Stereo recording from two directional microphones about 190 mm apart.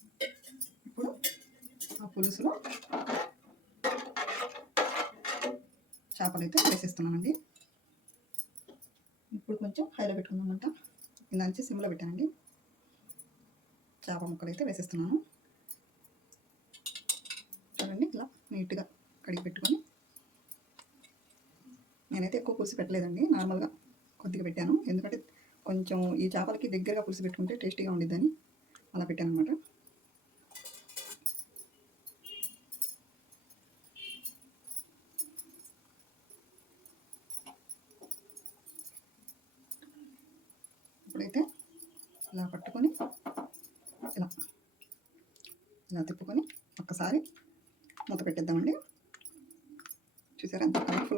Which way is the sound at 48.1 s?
35° right (ahead or behind).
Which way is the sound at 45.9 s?
35° right (ahead or behind).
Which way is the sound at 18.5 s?
45° right (ahead or behind).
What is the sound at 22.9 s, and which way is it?
Speech, 45° right (ahead or behind).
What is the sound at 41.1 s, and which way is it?
Speech, 45° right (ahead or behind).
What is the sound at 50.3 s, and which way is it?
Speech, 45° right (ahead or behind).